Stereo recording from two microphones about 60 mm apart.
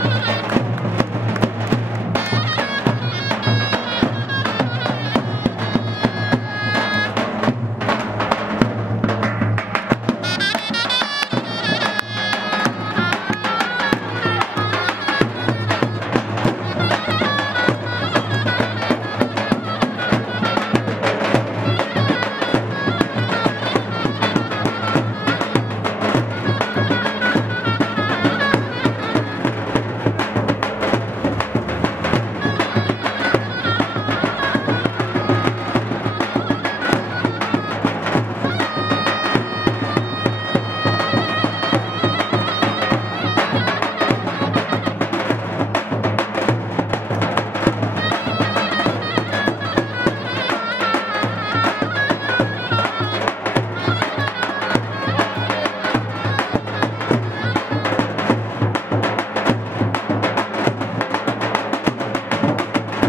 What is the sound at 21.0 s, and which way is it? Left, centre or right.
Music, centre.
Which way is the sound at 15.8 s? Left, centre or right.
Centre.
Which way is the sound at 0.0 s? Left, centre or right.
Right.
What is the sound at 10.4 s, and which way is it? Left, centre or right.
Music, centre.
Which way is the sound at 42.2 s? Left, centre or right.
Left.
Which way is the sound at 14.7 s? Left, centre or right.
Right.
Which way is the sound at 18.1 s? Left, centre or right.
Centre.